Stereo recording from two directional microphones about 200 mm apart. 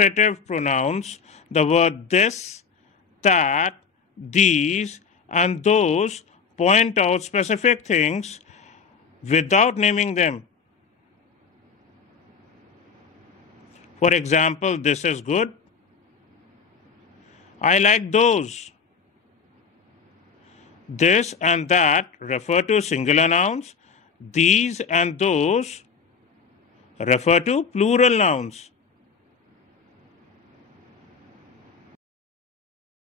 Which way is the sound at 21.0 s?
35° left (ahead or behind).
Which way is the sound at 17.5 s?
35° left (ahead or behind).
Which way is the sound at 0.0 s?
35° left (ahead or behind).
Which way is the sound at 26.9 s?
35° left (ahead or behind).